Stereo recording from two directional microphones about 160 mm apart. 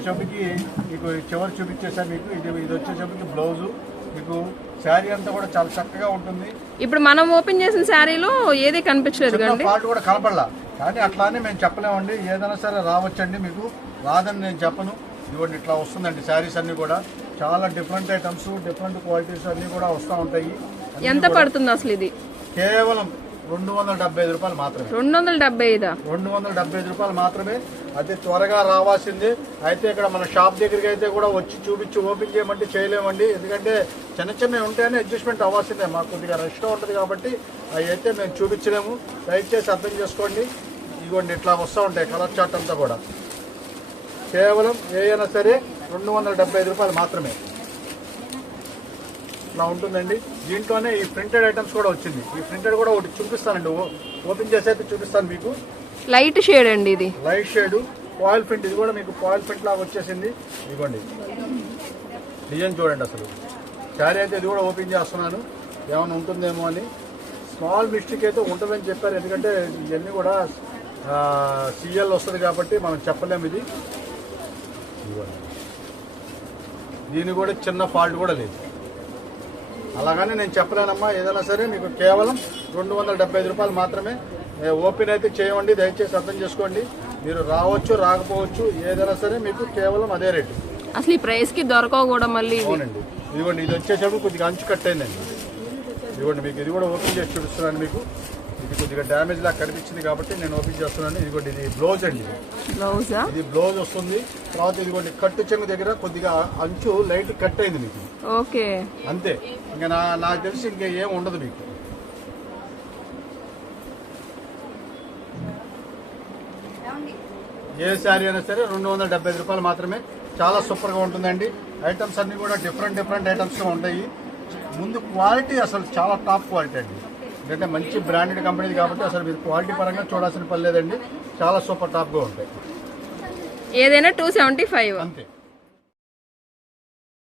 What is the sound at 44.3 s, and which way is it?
Speech, 10° right (ahead or behind).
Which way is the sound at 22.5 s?
15° right (ahead or behind).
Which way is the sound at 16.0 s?
Centre (ahead or behind).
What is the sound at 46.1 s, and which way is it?
Speech, 10° right (ahead or behind).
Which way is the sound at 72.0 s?
15° right (ahead or behind).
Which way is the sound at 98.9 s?
Centre (ahead or behind).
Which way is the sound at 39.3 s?
Centre (ahead or behind).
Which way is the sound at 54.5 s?
10° right (ahead or behind).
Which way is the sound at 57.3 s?
10° right (ahead or behind).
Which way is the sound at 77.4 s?
5° left (ahead or behind).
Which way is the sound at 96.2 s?
10° right (ahead or behind).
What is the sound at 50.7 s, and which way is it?
Speech, 10° right (ahead or behind).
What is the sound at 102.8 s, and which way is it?
Speech, 15° left (ahead or behind).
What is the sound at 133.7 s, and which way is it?
Speech, centre (ahead or behind).